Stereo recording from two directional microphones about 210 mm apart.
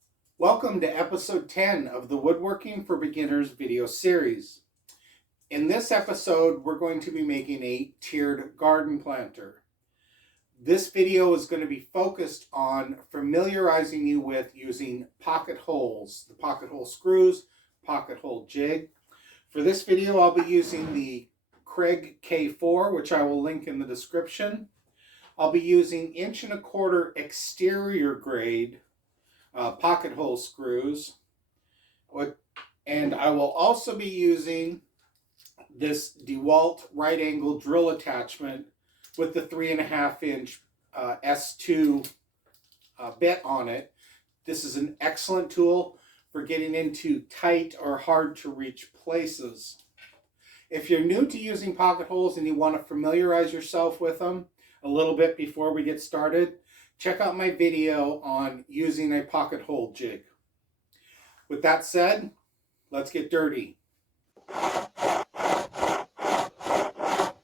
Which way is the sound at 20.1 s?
35° right (ahead or behind).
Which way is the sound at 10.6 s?
35° right (ahead or behind).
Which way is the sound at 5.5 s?
35° right (ahead or behind).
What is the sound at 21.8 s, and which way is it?
Speech, 35° right (ahead or behind).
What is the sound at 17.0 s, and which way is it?
Speech, 35° right (ahead or behind).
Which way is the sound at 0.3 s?
35° right (ahead or behind).